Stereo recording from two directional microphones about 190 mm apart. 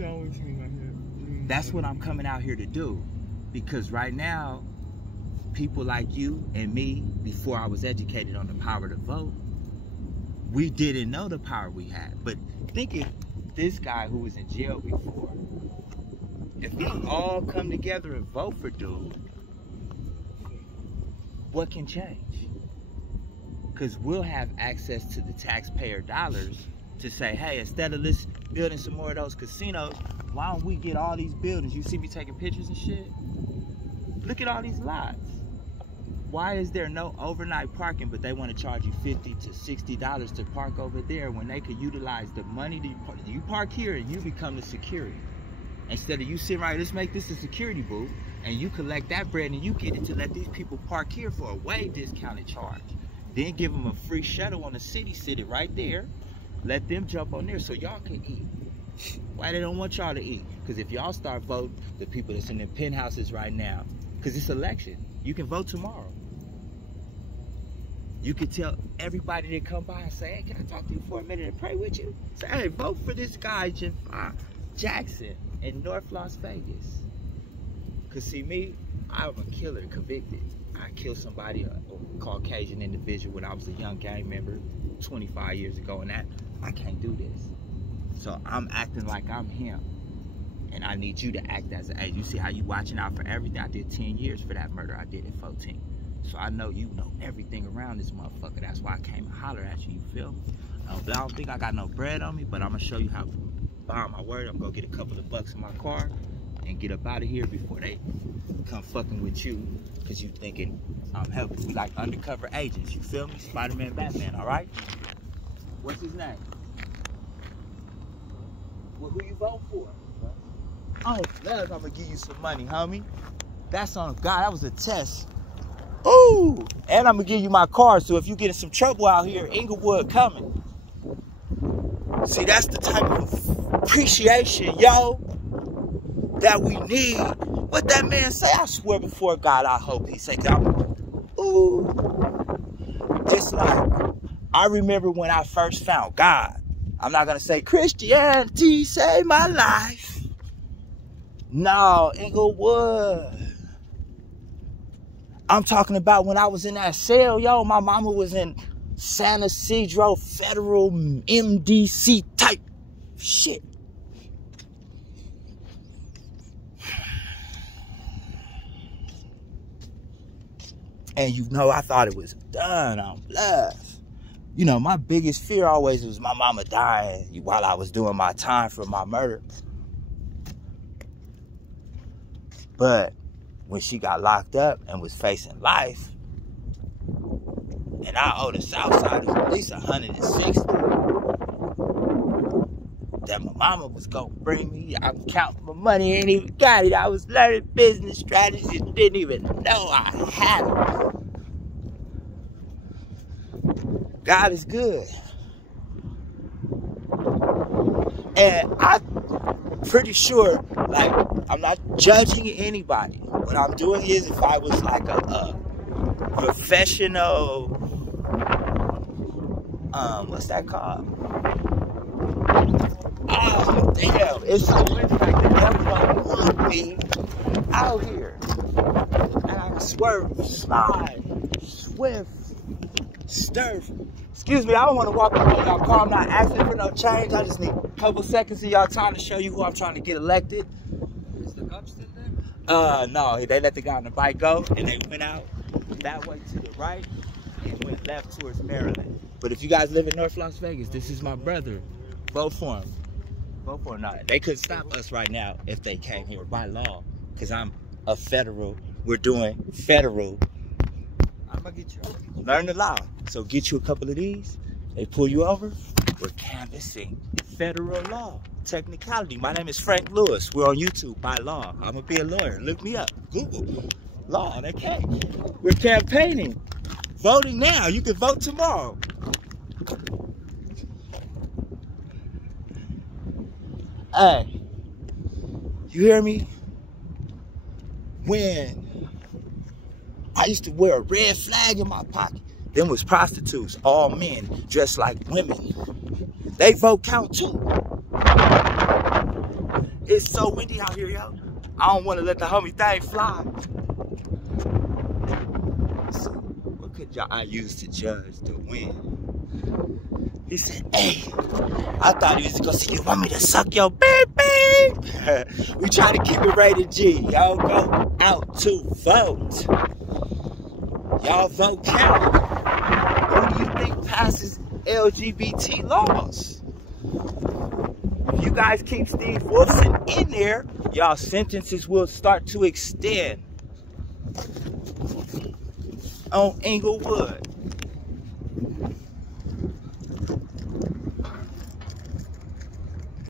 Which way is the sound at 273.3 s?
50° right (ahead or behind).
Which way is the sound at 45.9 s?
10° right (ahead or behind).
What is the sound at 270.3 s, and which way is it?
Speech, 30° right (ahead or behind).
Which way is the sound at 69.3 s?
10° right (ahead or behind).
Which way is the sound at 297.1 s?
30° right (ahead or behind).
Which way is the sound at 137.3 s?
Centre (ahead or behind).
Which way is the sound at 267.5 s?
5° right (ahead or behind).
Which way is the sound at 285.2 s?
5° right (ahead or behind).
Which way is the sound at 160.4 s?
15° right (ahead or behind).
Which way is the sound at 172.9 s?
25° right (ahead or behind).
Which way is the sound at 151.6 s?
20° right (ahead or behind).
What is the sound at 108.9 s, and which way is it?
Speech, 15° right (ahead or behind).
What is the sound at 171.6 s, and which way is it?
Speech, 5° right (ahead or behind).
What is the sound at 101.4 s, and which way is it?
Speech, 5° left (ahead or behind).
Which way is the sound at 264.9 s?
25° right (ahead or behind).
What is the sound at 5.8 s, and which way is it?
Speech, 10° right (ahead or behind).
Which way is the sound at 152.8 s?
10° right (ahead or behind).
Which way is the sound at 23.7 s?
10° right (ahead or behind).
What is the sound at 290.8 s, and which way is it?
Speech, 20° right (ahead or behind).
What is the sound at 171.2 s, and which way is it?
Speech, 20° right (ahead or behind).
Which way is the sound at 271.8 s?
60° right (ahead or behind).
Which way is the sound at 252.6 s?
25° right (ahead or behind).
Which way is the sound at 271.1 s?
10° right (ahead or behind).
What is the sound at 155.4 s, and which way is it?
A man's voice, 10° right (ahead or behind).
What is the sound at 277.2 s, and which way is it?
Speech, 25° right (ahead or behind).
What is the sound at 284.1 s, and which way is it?
Speech, 25° right (ahead or behind).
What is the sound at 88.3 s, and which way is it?
Speech, 5° left (ahead or behind).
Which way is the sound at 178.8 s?
25° right (ahead or behind).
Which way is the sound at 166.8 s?
10° right (ahead or behind).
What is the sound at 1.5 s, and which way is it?
Speech, centre (ahead or behind).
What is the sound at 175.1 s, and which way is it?
Speech, 15° right (ahead or behind).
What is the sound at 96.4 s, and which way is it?
Speech, 10° right (ahead or behind).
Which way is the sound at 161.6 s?
10° right (ahead or behind).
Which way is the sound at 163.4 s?
25° right (ahead or behind).